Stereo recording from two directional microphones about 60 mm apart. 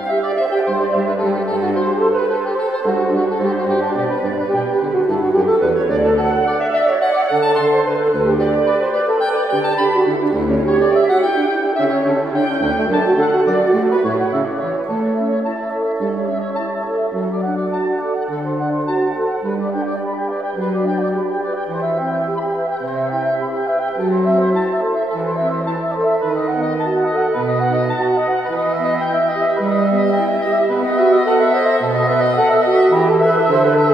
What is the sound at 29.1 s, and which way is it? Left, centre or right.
Music, left.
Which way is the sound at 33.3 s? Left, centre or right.
Centre.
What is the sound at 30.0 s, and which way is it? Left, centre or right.
Music, centre.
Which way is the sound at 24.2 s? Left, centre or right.
Centre.